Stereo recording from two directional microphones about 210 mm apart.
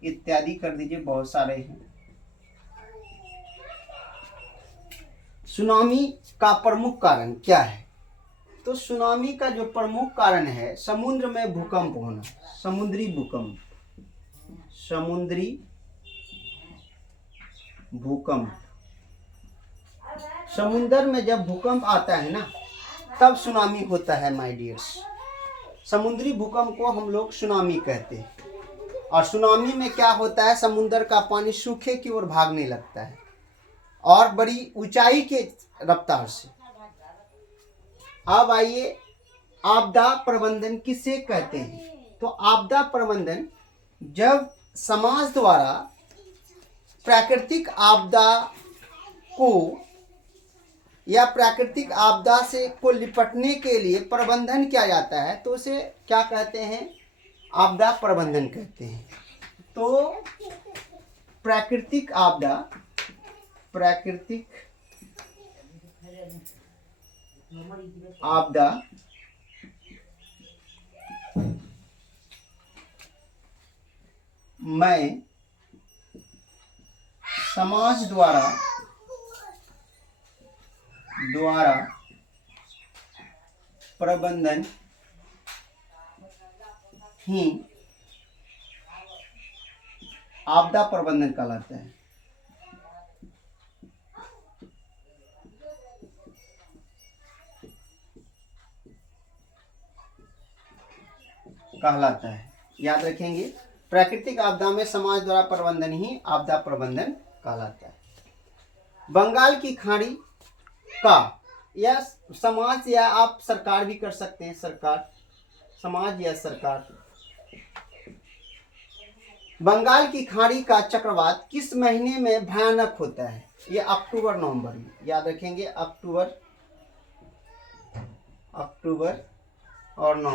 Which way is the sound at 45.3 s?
20° right (ahead or behind).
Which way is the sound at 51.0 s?
15° right (ahead or behind).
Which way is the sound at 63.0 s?
50° right (ahead or behind).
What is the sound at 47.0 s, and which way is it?
Speech, 20° right (ahead or behind).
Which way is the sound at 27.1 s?
15° right (ahead or behind).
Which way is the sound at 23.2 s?
10° right (ahead or behind).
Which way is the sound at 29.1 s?
15° right (ahead or behind).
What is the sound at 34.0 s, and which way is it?
Speech, 15° right (ahead or behind).